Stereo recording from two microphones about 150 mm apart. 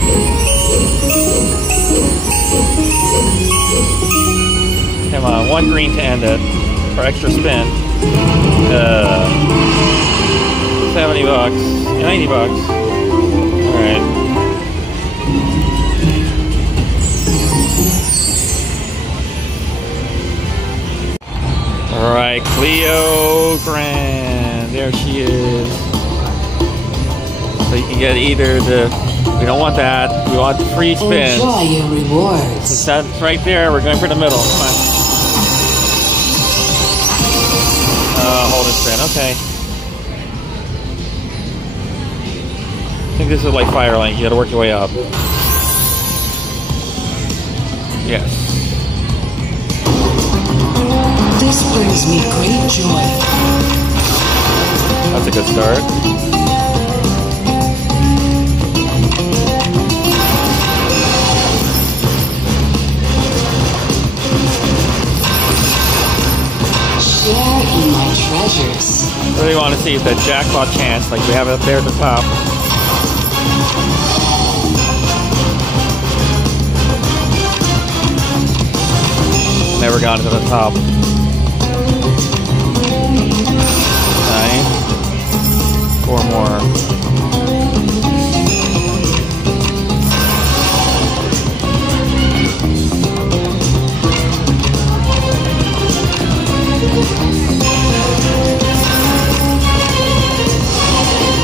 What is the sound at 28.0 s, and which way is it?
Speech, centre (ahead or behind).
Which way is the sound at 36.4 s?
15° right (ahead or behind).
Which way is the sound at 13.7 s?
5° right (ahead or behind).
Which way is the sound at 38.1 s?
5° left (ahead or behind).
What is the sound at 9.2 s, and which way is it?
Music, 20° right (ahead or behind).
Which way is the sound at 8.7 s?
5° right (ahead or behind).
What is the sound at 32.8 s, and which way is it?
Speech, 5° right (ahead or behind).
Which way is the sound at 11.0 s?
5° right (ahead or behind).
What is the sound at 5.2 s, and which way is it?
Speech, centre (ahead or behind).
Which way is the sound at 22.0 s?
Centre (ahead or behind).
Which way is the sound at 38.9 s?
5° left (ahead or behind).